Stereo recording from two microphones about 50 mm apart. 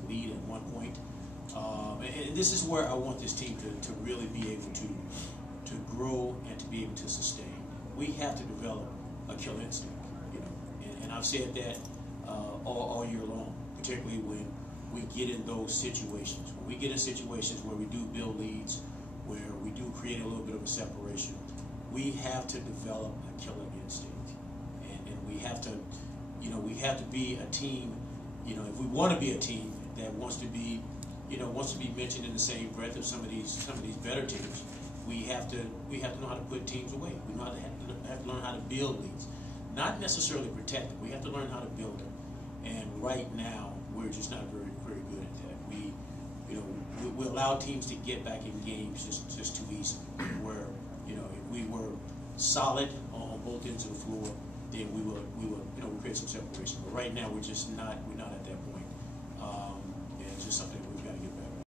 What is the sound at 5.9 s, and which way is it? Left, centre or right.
Speech, left.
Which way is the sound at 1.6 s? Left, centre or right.
Left.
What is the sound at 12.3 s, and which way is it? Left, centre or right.
Music, left.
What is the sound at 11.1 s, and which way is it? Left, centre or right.
Speech, left.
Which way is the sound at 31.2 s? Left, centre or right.
Left.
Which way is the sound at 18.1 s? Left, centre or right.
Left.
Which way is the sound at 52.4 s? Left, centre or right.
Left.